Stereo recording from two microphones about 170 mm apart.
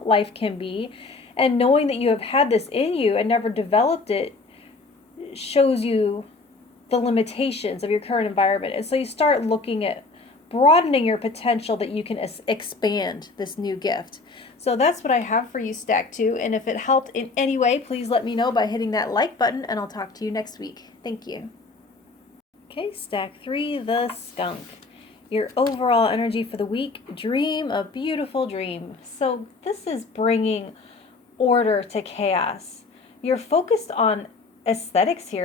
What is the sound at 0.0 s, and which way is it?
A woman's voice, 35° left (ahead or behind).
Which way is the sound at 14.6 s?
40° left (ahead or behind).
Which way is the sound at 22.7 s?
30° left (ahead or behind).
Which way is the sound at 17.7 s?
35° left (ahead or behind).